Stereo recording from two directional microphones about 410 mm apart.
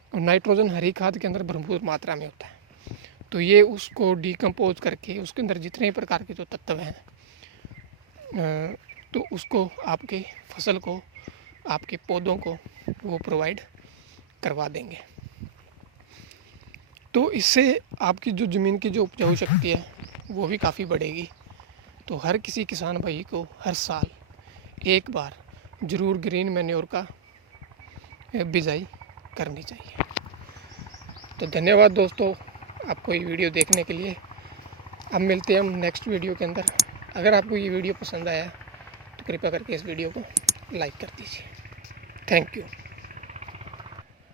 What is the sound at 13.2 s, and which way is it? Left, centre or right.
Speech, right.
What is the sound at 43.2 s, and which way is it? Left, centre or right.
Vehicle, centre.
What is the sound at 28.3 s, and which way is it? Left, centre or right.
Speech, right.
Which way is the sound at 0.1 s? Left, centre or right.
Right.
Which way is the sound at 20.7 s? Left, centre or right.
Right.